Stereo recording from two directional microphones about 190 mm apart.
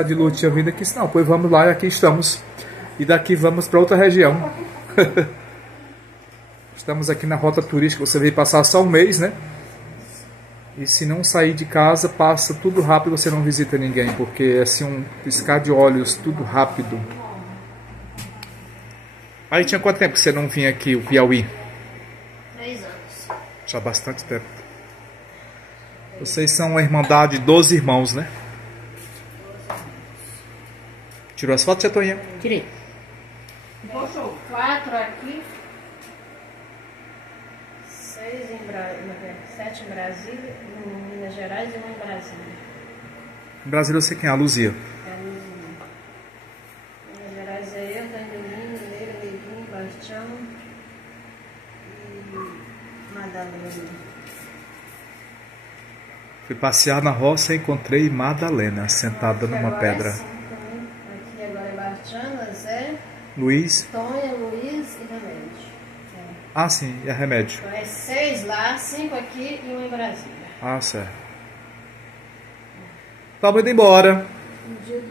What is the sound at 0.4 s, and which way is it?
Speech, 15° right (ahead or behind).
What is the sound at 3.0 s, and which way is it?
Speech, 20° right (ahead or behind).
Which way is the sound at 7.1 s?
10° right (ahead or behind).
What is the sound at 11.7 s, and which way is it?
Speech, 15° right (ahead or behind).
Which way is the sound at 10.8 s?
55° right (ahead or behind).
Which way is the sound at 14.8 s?
60° right (ahead or behind).